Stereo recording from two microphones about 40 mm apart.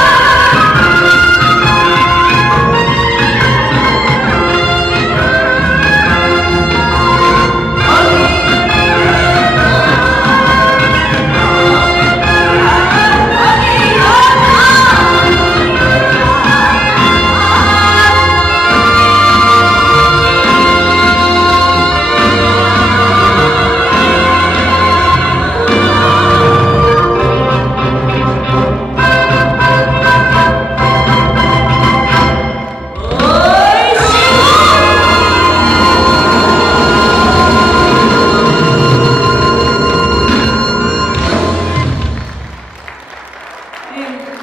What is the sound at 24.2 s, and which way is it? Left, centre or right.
Music, centre.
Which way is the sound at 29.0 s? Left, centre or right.
Centre.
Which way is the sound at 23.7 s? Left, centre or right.
Centre.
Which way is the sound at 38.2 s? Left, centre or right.
Left.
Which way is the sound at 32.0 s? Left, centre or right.
Left.